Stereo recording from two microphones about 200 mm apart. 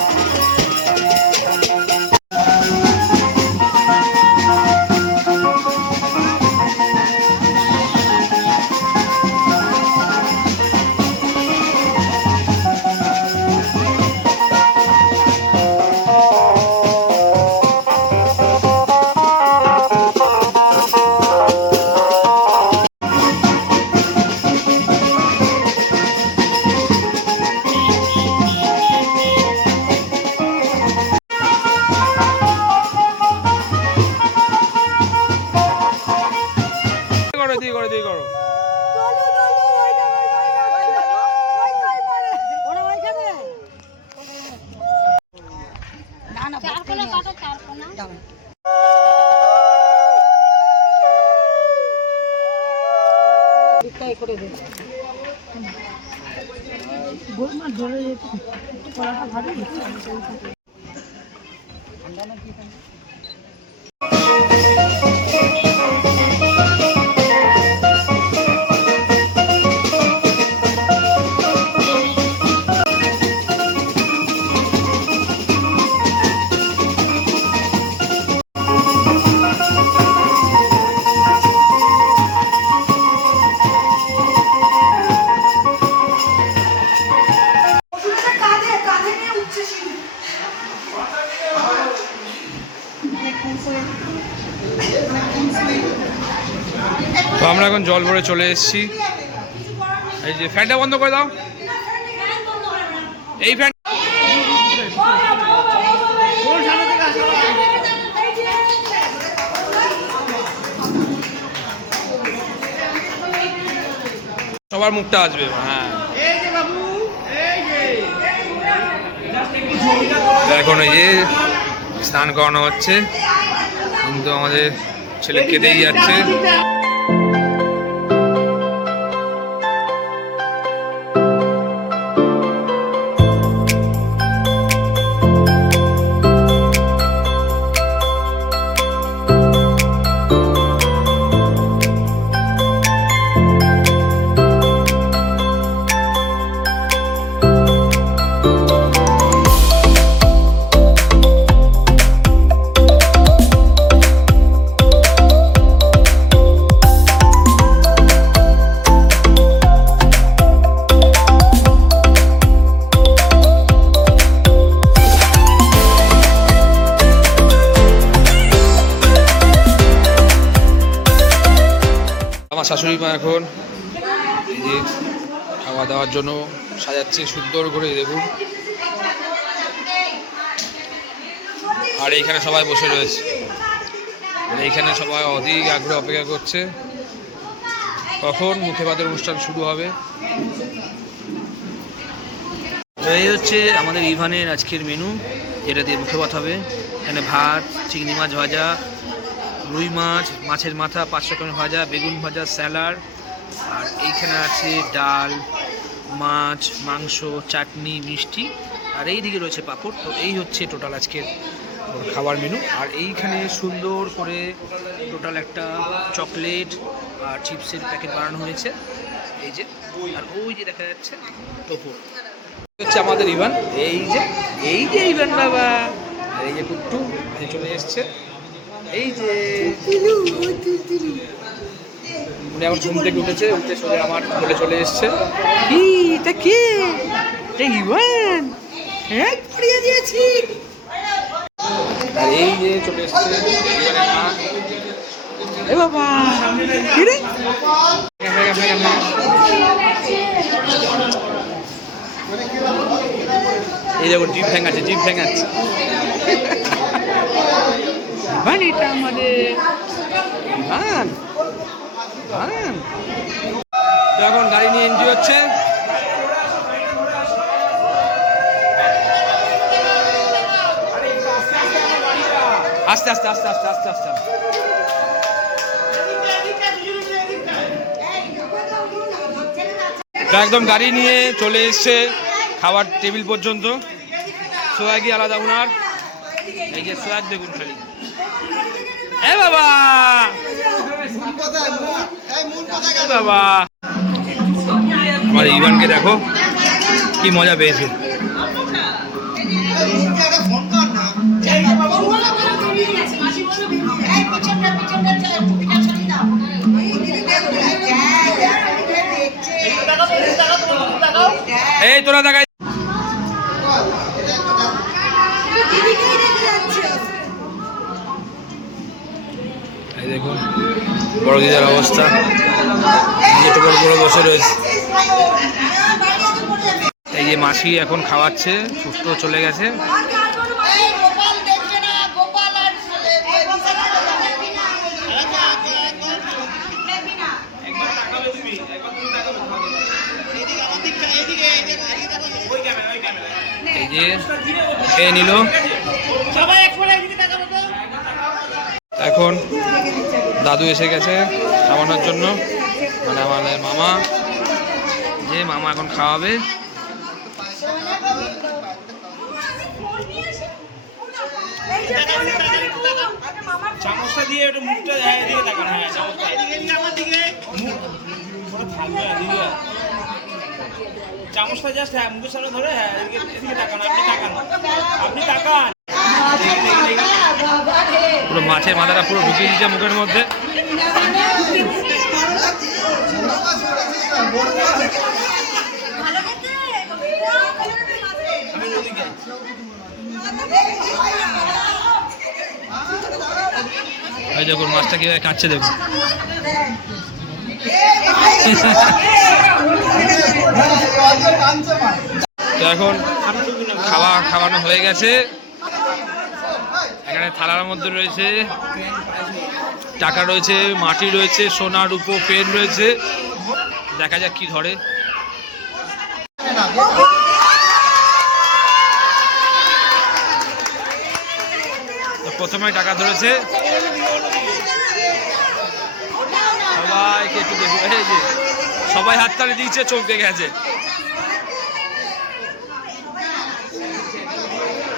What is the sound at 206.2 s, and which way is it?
Speech, 10° right (ahead or behind).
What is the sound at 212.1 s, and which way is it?
Speech, 10° right (ahead or behind).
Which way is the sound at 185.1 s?
25° left (ahead or behind).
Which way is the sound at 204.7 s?
10° right (ahead or behind).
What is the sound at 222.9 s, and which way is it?
Speech, centre (ahead or behind).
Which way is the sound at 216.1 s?
5° right (ahead or behind).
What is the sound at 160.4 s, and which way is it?
Music, centre (ahead or behind).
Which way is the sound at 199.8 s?
10° right (ahead or behind).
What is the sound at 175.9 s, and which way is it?
A man's voice, 5° right (ahead or behind).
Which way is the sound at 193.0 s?
5° right (ahead or behind).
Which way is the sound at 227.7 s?
5° left (ahead or behind).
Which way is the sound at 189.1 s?
5° right (ahead or behind).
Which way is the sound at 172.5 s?
5° right (ahead or behind).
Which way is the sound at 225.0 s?
Centre (ahead or behind).